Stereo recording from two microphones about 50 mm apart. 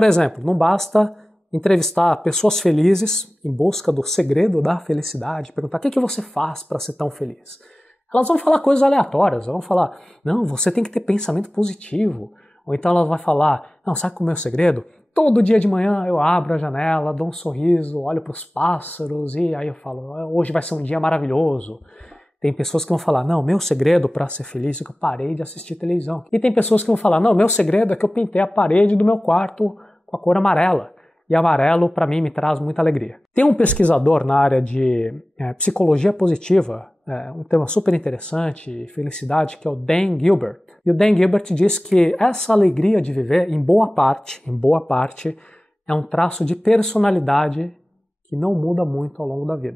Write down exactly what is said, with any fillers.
Por exemplo, não basta entrevistar pessoas felizes em busca do segredo da felicidade, perguntar o que, que você faz para ser tão feliz. Elas vão falar coisas aleatórias, elas vão falar, não, você tem que ter pensamento positivo. Ou então elas vão falar, não, sabe qual é o meu segredo? Todo dia de manhã eu abro a janela, dou um sorriso, olho para os pássaros e aí eu falo, hoje vai ser um dia maravilhoso. Tem pessoas que vão falar, não, meu segredo para ser feliz é que eu parei de assistir televisão. E tem pessoas que vão falar, não, meu segredo é que eu pintei a parede do meu quarto com a cor amarela. E amarelo, para mim, me traz muita alegria. Tem um pesquisador na área de é, psicologia positiva, é, um tema super interessante, felicidade, que é o Dan Gilbert. E o Dan Gilbert diz que essa alegria de viver, em boa parte, em boa parte, é um traço de personalidade que não muda muito ao longo da vida.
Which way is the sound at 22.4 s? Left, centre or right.
Centre.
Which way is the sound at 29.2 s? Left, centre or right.
Centre.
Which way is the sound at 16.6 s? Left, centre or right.
Centre.